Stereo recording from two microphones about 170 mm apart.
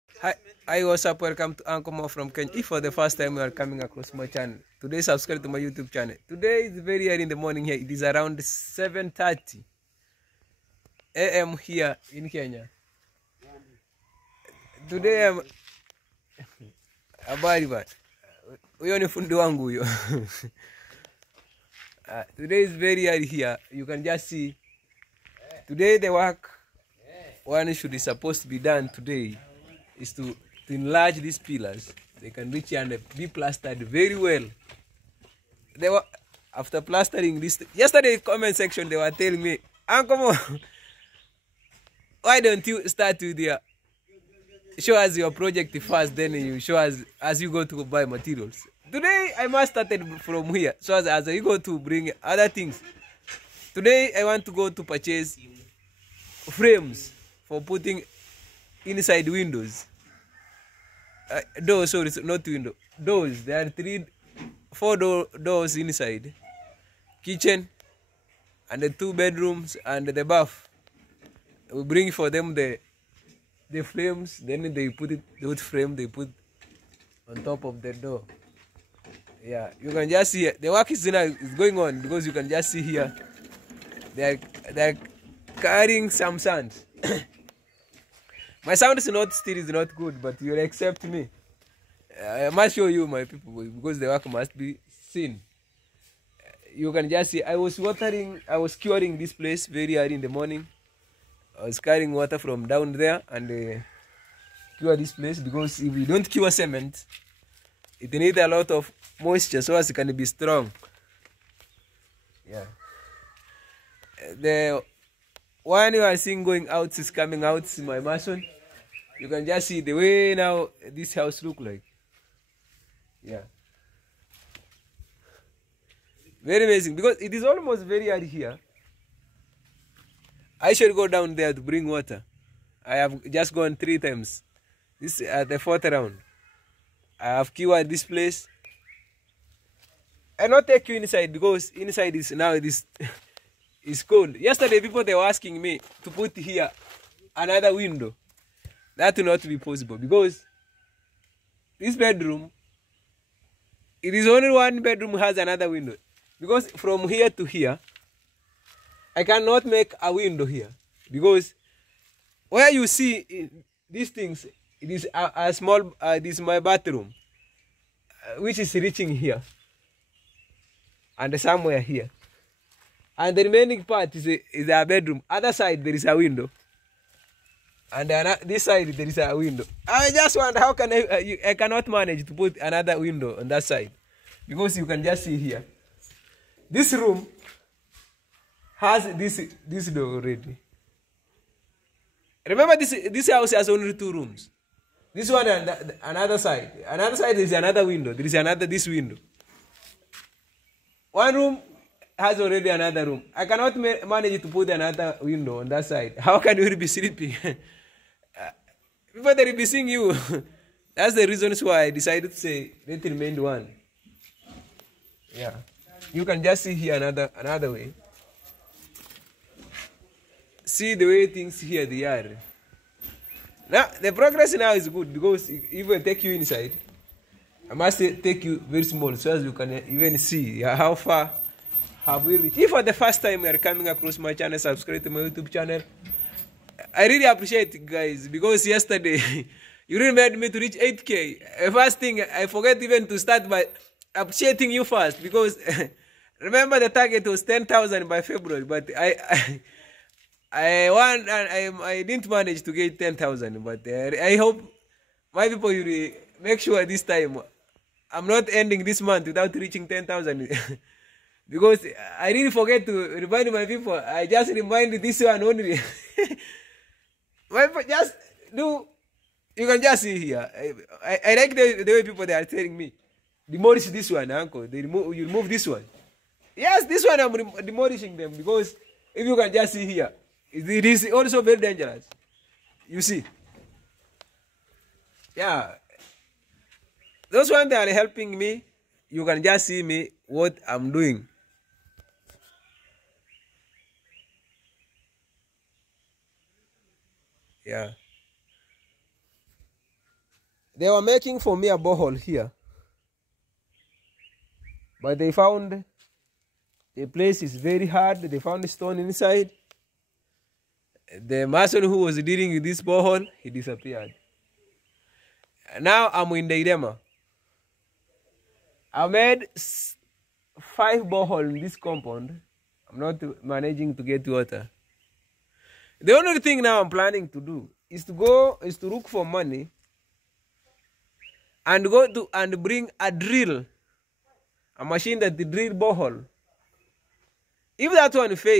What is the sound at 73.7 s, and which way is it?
Speech, 10° left (ahead or behind).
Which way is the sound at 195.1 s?
15° left (ahead or behind).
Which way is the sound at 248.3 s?
Centre (ahead or behind).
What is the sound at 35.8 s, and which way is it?
Speech, 5° right (ahead or behind).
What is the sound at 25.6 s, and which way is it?
Speech, centre (ahead or behind).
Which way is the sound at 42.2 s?
Centre (ahead or behind).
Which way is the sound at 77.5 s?
5° left (ahead or behind).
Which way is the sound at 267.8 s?
20° left (ahead or behind).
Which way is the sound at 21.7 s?
5° left (ahead or behind).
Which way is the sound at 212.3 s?
10° left (ahead or behind).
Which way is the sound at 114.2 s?
Centre (ahead or behind).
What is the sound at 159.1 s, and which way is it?
Speech, 15° left (ahead or behind).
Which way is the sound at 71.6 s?
Centre (ahead or behind).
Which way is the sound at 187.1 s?
Centre (ahead or behind).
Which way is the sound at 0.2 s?
Centre (ahead or behind).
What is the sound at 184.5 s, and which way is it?
Speech, 10° left (ahead or behind).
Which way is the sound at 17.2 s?
Centre (ahead or behind).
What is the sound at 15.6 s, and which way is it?
Walk, 5° right (ahead or behind).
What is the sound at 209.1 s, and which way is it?
A man's voice, centre (ahead or behind).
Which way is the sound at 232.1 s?
10° left (ahead or behind).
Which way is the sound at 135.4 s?
5° left (ahead or behind).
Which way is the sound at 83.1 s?
35° left (ahead or behind).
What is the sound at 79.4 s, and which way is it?
Speech, 5° left (ahead or behind).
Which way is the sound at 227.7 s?
15° left (ahead or behind).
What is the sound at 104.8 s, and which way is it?
Speech, 25° left (ahead or behind).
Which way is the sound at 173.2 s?
25° left (ahead or behind).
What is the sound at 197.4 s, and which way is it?
Speech, 10° left (ahead or behind).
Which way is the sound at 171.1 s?
5° left (ahead or behind).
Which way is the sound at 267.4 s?
5° left (ahead or behind).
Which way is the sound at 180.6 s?
15° left (ahead or behind).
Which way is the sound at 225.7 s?
5° left (ahead or behind).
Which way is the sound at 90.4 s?
10° left (ahead or behind).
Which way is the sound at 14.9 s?
15° left (ahead or behind).